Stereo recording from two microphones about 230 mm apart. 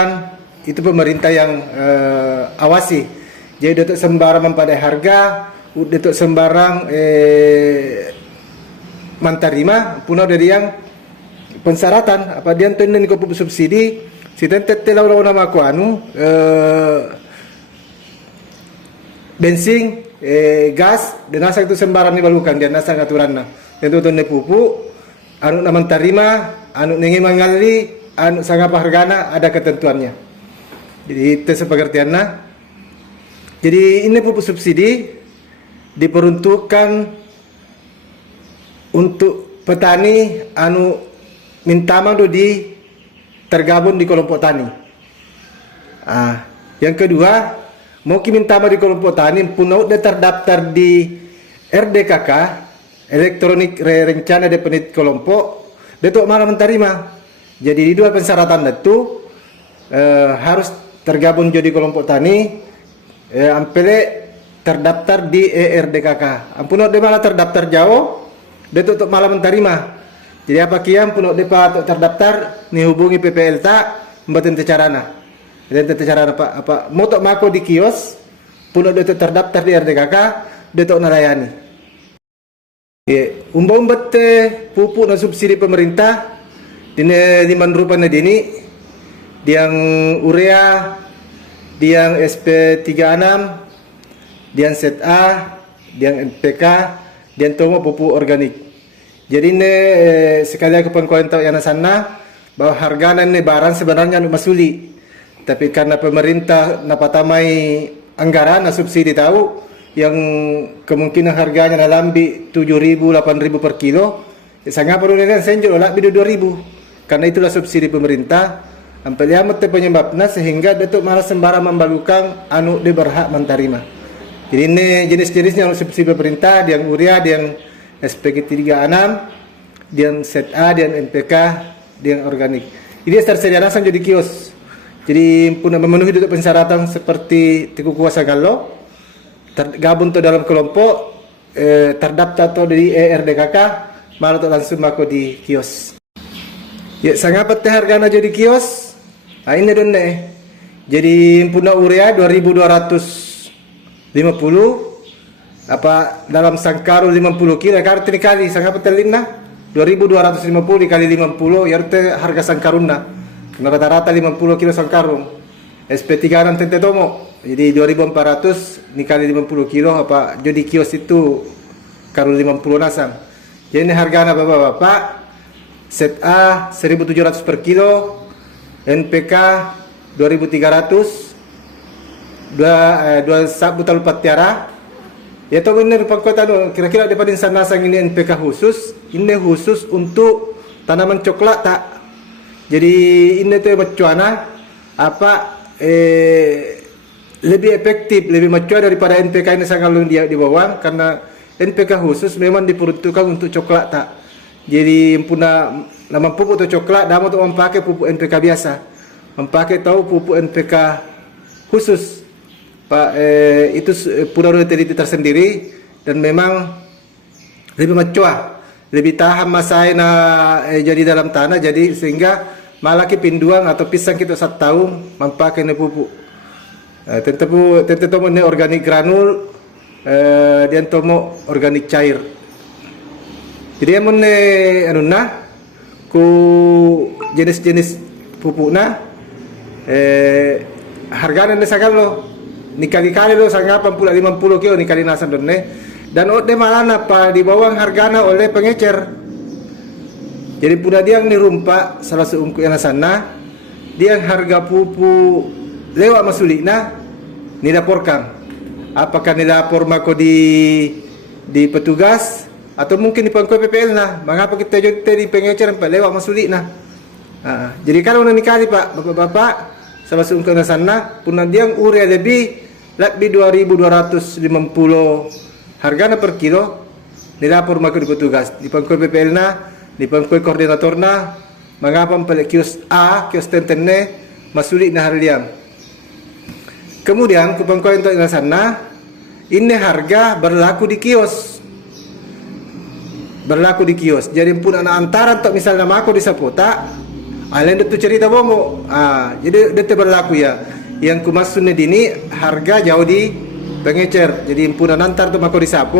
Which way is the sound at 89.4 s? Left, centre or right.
Left.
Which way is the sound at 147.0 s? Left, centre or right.
Left.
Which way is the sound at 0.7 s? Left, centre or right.
Left.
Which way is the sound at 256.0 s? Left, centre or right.
Left.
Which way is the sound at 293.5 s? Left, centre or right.
Left.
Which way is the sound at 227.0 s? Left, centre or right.
Left.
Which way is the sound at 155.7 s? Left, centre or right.
Left.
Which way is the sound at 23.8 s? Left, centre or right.
Left.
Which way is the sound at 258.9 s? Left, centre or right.
Left.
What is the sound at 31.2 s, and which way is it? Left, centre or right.
A man's voice, left.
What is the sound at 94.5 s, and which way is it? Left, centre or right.
A man's voice, left.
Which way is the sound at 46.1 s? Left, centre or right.
Left.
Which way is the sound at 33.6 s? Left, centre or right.
Left.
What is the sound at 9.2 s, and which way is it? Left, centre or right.
Speech, left.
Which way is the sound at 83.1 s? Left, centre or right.
Left.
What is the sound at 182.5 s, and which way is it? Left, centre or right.
A man's voice, left.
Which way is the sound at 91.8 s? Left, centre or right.
Left.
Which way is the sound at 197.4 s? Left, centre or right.
Left.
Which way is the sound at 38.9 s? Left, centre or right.
Left.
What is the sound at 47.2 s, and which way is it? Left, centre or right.
A man's voice, left.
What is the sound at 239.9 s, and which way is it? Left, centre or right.
A man's voice, left.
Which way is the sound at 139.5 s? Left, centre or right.
Left.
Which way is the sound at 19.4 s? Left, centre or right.
Left.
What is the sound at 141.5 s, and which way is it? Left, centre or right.
A man's voice, left.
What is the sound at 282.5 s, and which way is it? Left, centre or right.
A man's voice, left.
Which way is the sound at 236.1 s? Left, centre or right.
Left.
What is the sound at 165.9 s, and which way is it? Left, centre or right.
A man's voice, left.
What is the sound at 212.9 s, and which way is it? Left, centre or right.
A man's voice, left.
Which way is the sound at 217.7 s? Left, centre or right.
Left.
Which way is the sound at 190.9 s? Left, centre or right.
Left.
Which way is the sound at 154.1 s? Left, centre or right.
Left.